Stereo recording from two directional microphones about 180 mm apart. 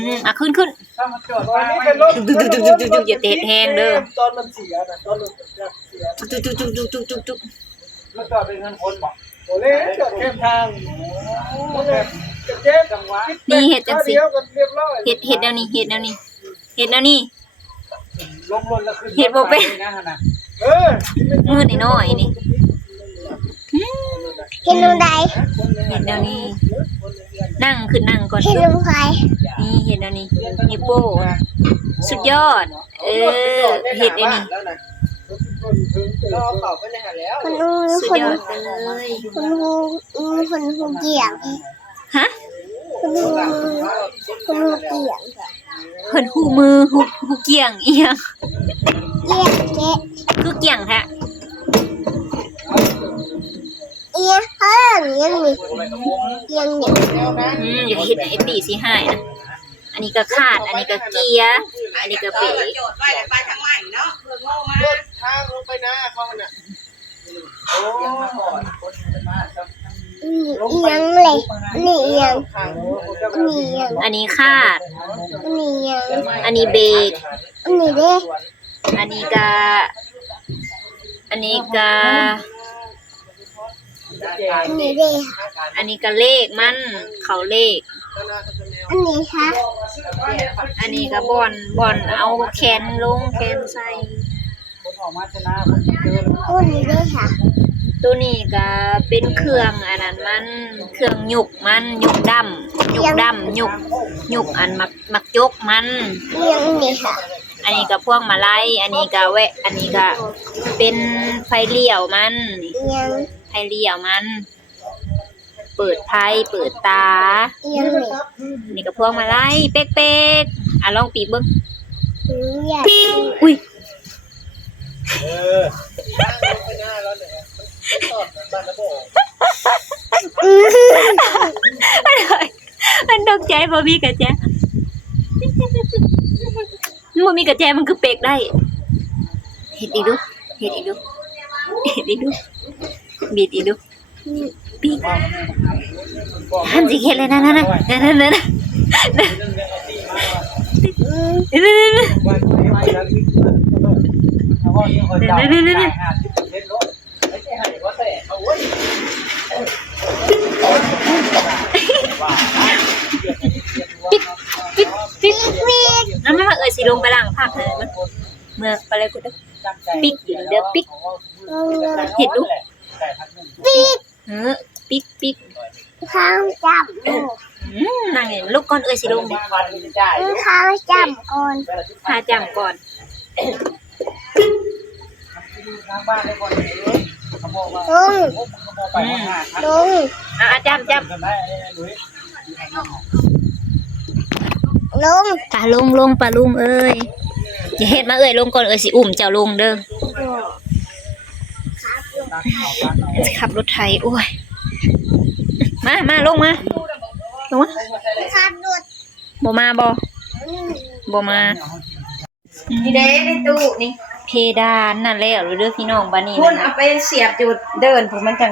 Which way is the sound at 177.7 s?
5° left (ahead or behind).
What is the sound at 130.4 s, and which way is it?
Speech, centre (ahead or behind).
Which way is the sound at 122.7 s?
10° right (ahead or behind).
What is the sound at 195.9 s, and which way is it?
Speech, 15° left (ahead or behind).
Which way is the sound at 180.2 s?
5° right (ahead or behind).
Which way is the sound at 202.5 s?
20° left (ahead or behind).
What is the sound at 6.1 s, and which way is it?
A man's voice, centre (ahead or behind).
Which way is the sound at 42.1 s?
10° left (ahead or behind).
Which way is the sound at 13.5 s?
5° left (ahead or behind).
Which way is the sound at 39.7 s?
5° right (ahead or behind).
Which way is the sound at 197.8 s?
15° left (ahead or behind).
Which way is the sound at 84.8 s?
15° right (ahead or behind).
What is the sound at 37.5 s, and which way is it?
Female singing, 5° right (ahead or behind).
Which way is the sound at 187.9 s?
Centre (ahead or behind).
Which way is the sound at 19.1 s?
5° left (ahead or behind).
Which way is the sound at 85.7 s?
5° right (ahead or behind).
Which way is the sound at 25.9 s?
10° left (ahead or behind).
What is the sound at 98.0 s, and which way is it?
Speech, 5° left (ahead or behind).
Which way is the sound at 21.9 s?
5° left (ahead or behind).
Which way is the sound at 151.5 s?
Centre (ahead or behind).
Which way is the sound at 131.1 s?
15° left (ahead or behind).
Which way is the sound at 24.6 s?
Centre (ahead or behind).